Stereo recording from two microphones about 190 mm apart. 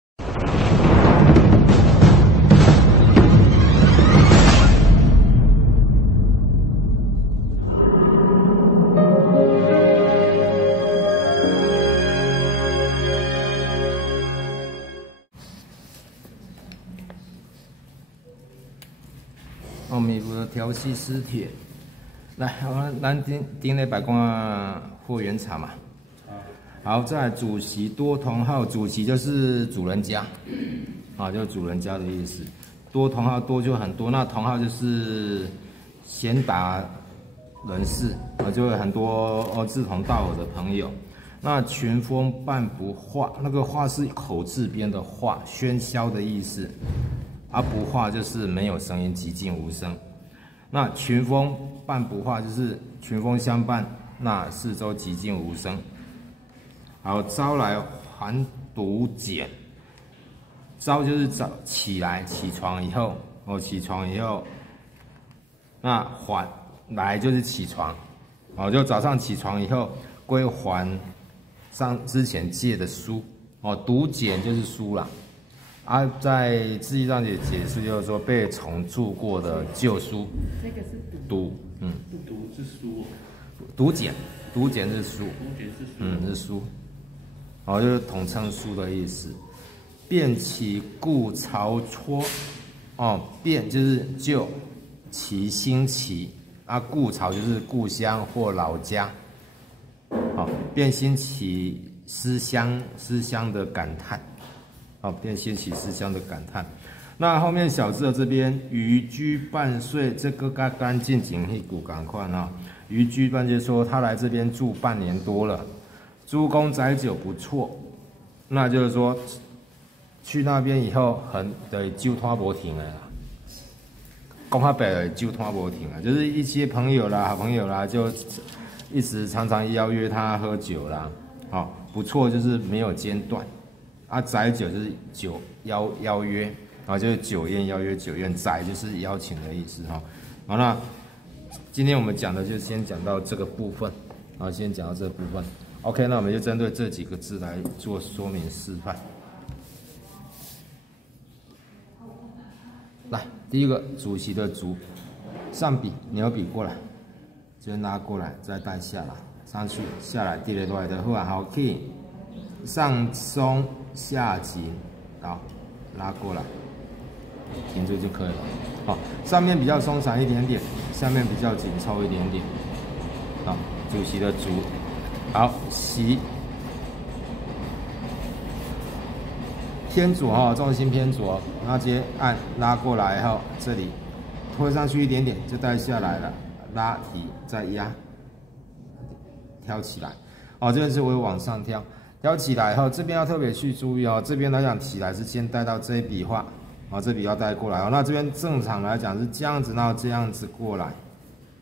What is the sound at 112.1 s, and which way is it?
Speech, 10° right (ahead or behind).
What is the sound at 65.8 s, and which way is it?
A man's voice, 10° right (ahead or behind).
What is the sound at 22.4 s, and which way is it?
Speech, 10° right (ahead or behind).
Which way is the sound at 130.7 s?
20° right (ahead or behind).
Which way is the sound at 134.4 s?
15° right (ahead or behind).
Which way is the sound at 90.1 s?
15° right (ahead or behind).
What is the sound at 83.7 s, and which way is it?
Speech, 15° right (ahead or behind).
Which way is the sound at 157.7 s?
15° right (ahead or behind).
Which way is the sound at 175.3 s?
10° right (ahead or behind).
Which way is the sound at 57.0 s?
10° right (ahead or behind).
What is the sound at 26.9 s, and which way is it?
Speech, 10° right (ahead or behind).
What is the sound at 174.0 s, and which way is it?
A man's voice, 10° right (ahead or behind).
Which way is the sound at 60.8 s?
10° right (ahead or behind).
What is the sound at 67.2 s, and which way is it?
Speech, 15° right (ahead or behind).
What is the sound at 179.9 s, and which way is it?
A man's voice, 15° right (ahead or behind).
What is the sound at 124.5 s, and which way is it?
Speech, 10° right (ahead or behind).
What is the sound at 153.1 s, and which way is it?
Speech, 20° right (ahead or behind).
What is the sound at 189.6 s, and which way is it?
A man's voice, 15° right (ahead or behind).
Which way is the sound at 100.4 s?
15° right (ahead or behind).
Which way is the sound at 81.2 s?
10° right (ahead or behind).